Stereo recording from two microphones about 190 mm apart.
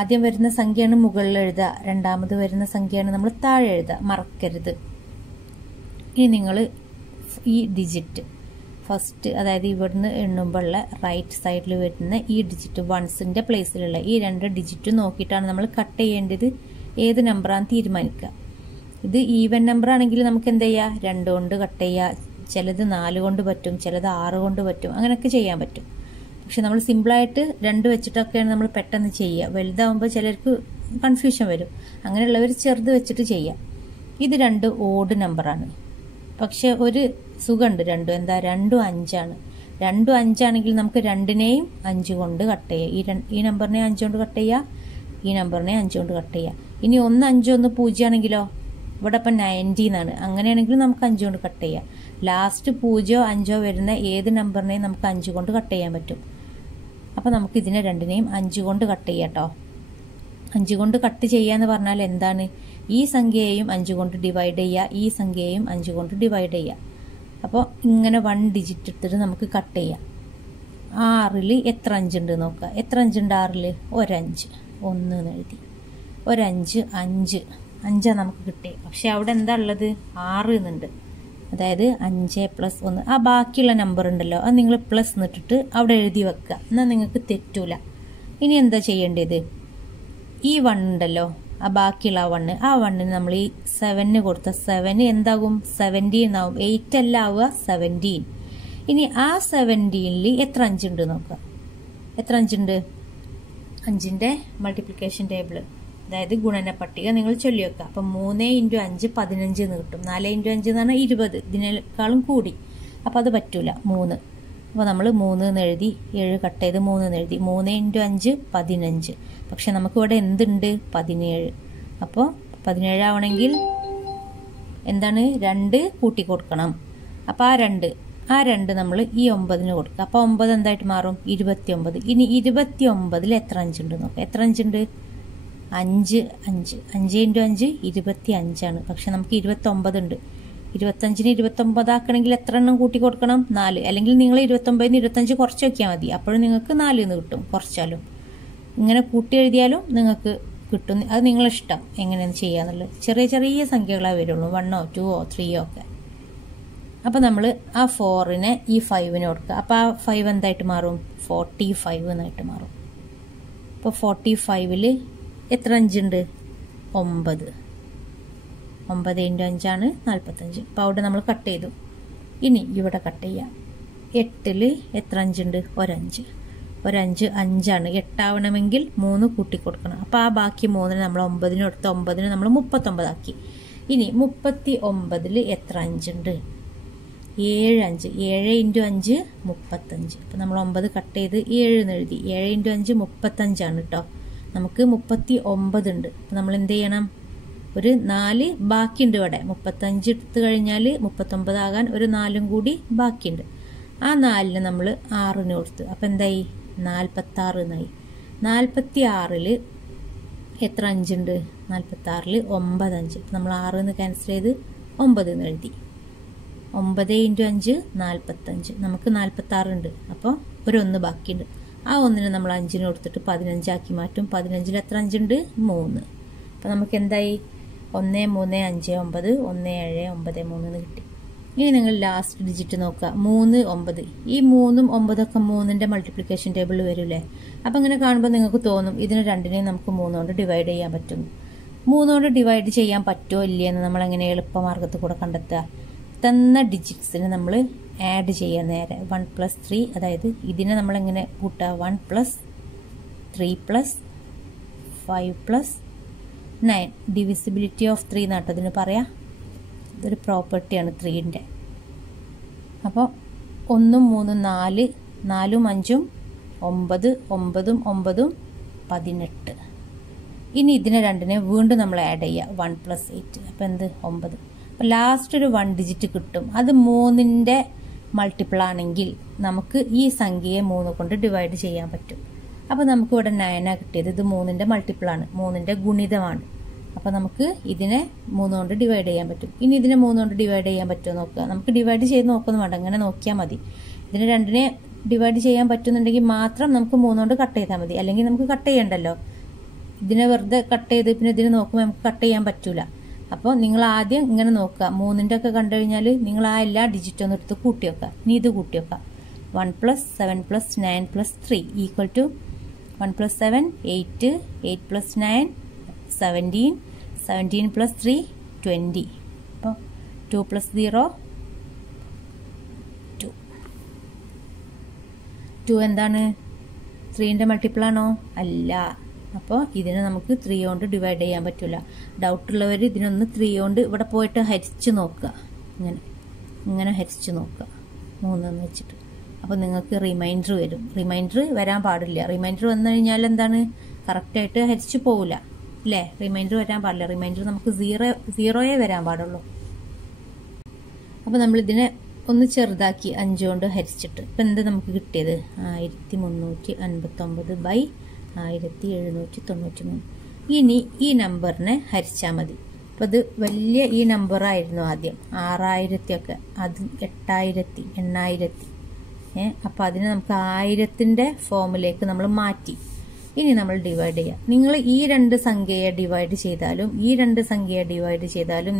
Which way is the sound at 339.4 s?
30° right (ahead or behind).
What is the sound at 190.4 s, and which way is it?
A woman's voice, 30° right (ahead or behind).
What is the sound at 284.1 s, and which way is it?
A woman's voice, 15° right (ahead or behind).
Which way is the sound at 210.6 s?
30° right (ahead or behind).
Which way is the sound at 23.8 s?
30° right (ahead or behind).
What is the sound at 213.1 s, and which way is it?
A woman's voice, 30° right (ahead or behind).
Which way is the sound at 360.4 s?
30° right (ahead or behind).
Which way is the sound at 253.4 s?
30° right (ahead or behind).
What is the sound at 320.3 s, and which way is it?
A woman's voice, 30° right (ahead or behind).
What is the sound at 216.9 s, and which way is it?
A woman's voice, 30° right (ahead or behind).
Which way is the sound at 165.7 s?
25° right (ahead or behind).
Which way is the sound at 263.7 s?
30° right (ahead or behind).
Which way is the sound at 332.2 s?
25° right (ahead or behind).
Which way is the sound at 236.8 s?
25° right (ahead or behind).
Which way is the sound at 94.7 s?
30° right (ahead or behind).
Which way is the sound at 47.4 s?
30° right (ahead or behind).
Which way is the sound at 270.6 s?
30° right (ahead or behind).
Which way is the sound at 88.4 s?
30° right (ahead or behind).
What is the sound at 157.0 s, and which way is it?
Speech, 30° right (ahead or behind).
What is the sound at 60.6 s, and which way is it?
A woman's voice, 30° right (ahead or behind).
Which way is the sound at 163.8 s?
35° right (ahead or behind).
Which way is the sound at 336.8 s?
30° right (ahead or behind).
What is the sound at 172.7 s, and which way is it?
A woman's voice, 20° right (ahead or behind).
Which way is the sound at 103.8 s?
15° right (ahead or behind).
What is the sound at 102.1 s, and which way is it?
A woman's voice, 30° right (ahead or behind).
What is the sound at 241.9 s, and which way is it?
A woman's voice, 30° right (ahead or behind).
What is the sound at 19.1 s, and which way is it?
A woman's voice, 30° right (ahead or behind).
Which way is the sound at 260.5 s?
30° right (ahead or behind).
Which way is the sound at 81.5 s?
30° right (ahead or behind).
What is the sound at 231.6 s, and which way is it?
A woman's voice, 20° right (ahead or behind).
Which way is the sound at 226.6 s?
10° right (ahead or behind).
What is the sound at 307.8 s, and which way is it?
A woman's voice, 30° right (ahead or behind).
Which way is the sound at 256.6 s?
30° right (ahead or behind).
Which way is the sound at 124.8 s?
30° right (ahead or behind).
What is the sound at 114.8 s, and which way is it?
A woman's voice, 35° right (ahead or behind).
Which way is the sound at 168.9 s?
30° right (ahead or behind).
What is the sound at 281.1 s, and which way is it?
A woman's voice, 10° right (ahead or behind).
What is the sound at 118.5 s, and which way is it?
A woman's voice, 35° right (ahead or behind).